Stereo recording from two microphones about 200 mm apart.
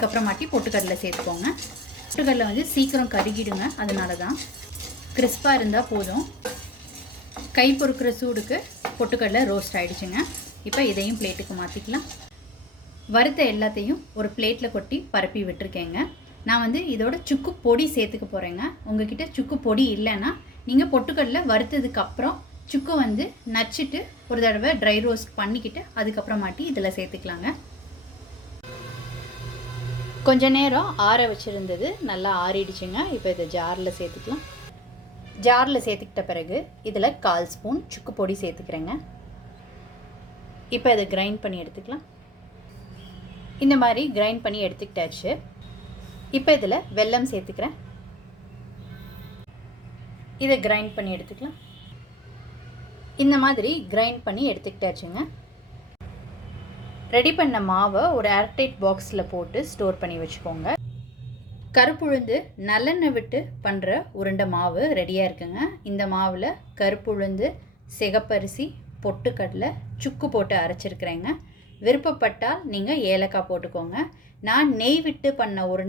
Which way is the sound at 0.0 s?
50° left (ahead or behind).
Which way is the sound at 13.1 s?
50° left (ahead or behind).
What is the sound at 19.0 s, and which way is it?
A woman's voice, 45° left (ahead or behind).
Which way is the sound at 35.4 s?
20° left (ahead or behind).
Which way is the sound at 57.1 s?
20° left (ahead or behind).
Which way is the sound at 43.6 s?
25° left (ahead or behind).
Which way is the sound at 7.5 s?
50° left (ahead or behind).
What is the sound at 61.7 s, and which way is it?
A woman's voice, 45° left (ahead or behind).